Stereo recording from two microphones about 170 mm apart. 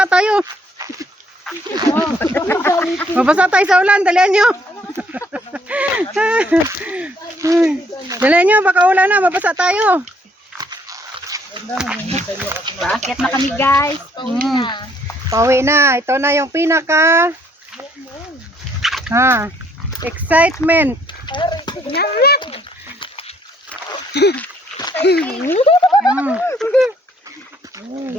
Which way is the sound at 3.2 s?
5° right (ahead or behind).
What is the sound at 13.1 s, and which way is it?
Speech, centre (ahead or behind).